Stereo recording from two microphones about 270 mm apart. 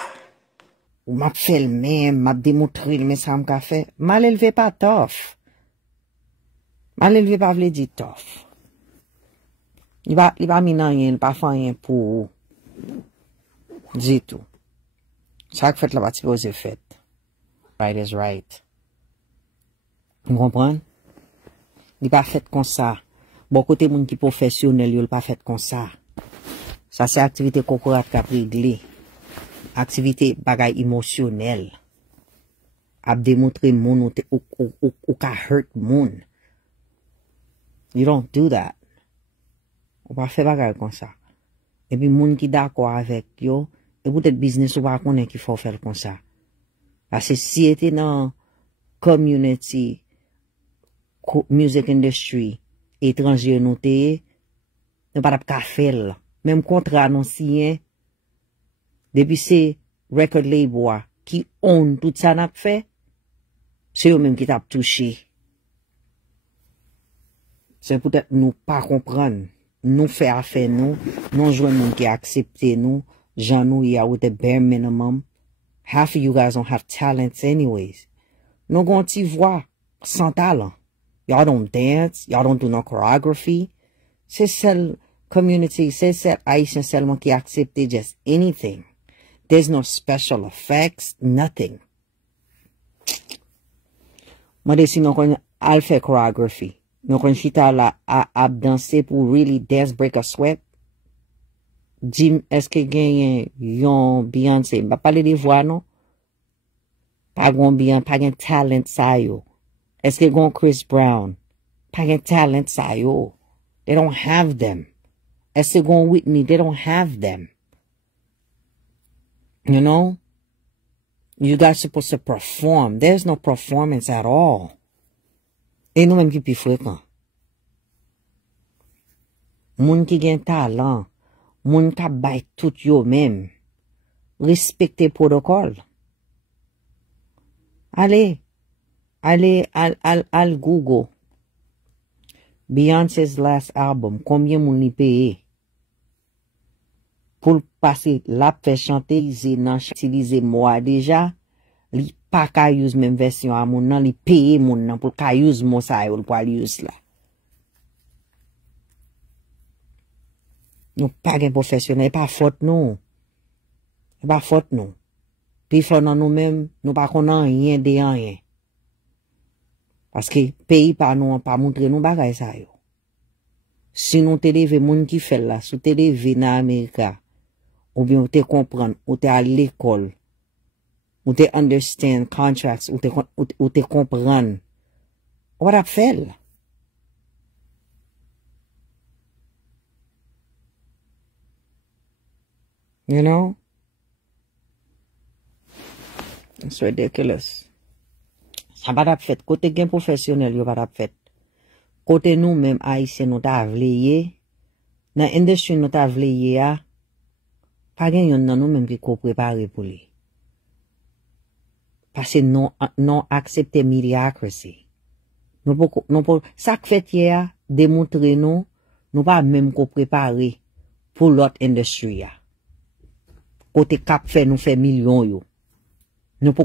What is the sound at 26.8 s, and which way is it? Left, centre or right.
Speech, centre.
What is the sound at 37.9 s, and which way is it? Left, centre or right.
Speech, right.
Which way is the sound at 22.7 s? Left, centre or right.
Right.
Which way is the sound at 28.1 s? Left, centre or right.
Right.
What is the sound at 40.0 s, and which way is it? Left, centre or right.
Speech, right.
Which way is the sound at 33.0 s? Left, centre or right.
Right.